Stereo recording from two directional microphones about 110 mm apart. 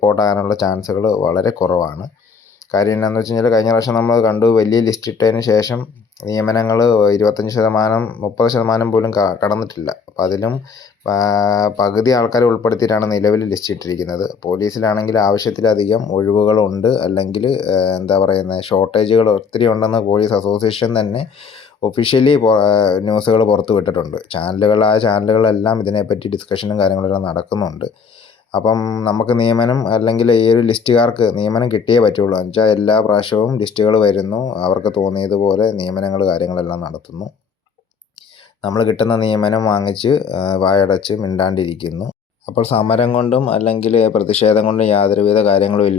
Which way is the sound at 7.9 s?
15° left (ahead or behind).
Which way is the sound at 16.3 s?
45° left (ahead or behind).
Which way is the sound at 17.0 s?
50° left (ahead or behind).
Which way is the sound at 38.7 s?
50° left (ahead or behind).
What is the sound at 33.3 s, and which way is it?
Speech, 30° left (ahead or behind).